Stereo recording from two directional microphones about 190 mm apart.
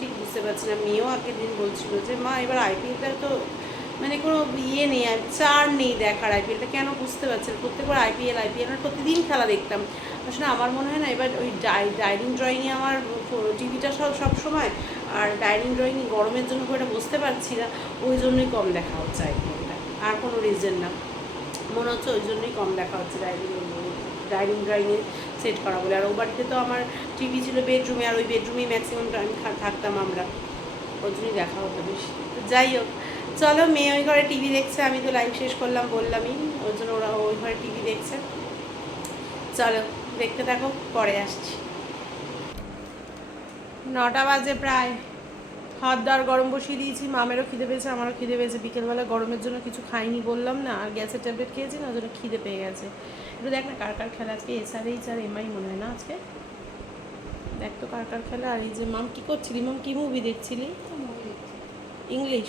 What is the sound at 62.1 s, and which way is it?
Speech, 30° right (ahead or behind).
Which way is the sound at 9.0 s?
Centre (ahead or behind).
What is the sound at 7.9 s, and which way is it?
A woman's voice, centre (ahead or behind).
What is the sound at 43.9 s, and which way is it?
A woman's voice, 10° right (ahead or behind).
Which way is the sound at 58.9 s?
30° right (ahead or behind).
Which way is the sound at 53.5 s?
Centre (ahead or behind).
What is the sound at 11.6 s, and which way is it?
A woman's voice, centre (ahead or behind).